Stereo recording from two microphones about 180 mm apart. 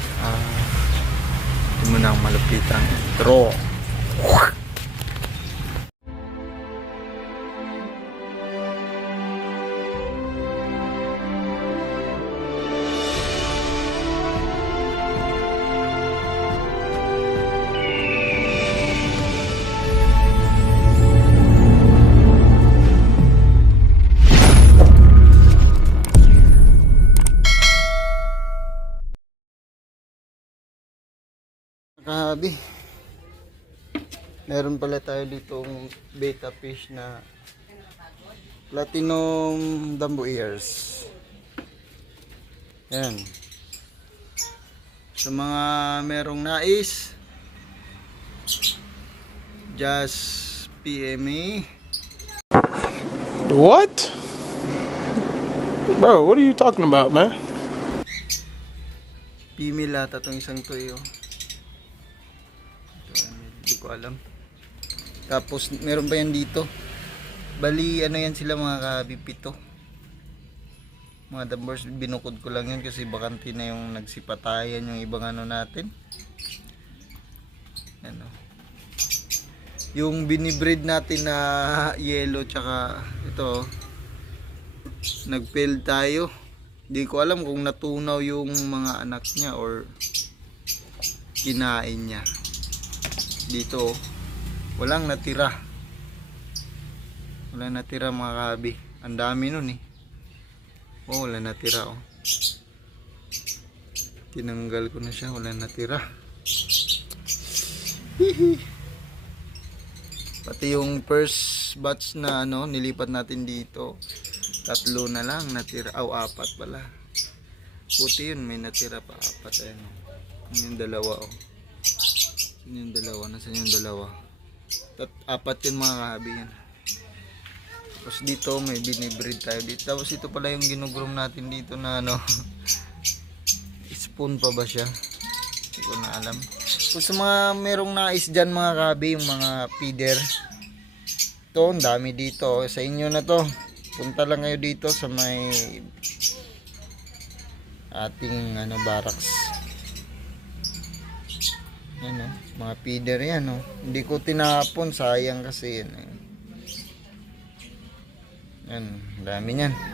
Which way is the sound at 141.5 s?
20° left (ahead or behind).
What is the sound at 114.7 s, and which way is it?
Speech, 5° left (ahead or behind).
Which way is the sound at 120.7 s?
15° left (ahead or behind).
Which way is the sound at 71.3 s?
5° left (ahead or behind).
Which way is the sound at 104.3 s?
5° left (ahead or behind).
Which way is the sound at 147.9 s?
30° left (ahead or behind).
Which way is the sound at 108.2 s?
25° left (ahead or behind).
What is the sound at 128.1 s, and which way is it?
Speech, 15° left (ahead or behind).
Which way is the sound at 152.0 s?
30° left (ahead or behind).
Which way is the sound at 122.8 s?
30° left (ahead or behind).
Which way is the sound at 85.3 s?
Centre (ahead or behind).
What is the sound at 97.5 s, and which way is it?
Speech, 10° left (ahead or behind).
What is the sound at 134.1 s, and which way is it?
Speech, 35° right (ahead or behind).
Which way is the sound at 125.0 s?
30° left (ahead or behind).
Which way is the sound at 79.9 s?
20° left (ahead or behind).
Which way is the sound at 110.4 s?
20° left (ahead or behind).